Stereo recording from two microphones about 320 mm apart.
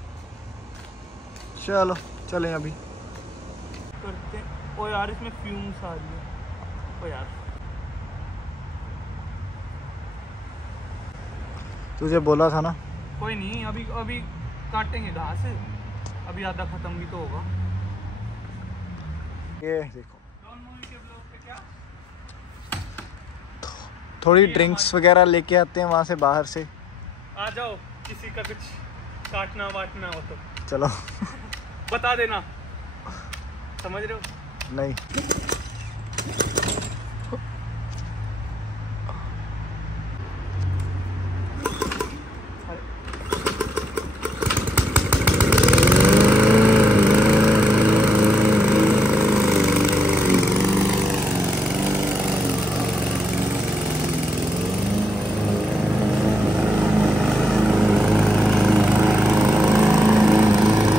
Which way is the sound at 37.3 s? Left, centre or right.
Centre.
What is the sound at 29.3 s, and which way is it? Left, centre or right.
Speech, centre.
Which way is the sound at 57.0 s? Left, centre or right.
Centre.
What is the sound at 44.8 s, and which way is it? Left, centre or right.
Vehicle, centre.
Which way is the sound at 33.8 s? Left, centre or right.
Centre.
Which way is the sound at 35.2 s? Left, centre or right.
Right.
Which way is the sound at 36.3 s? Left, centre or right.
Right.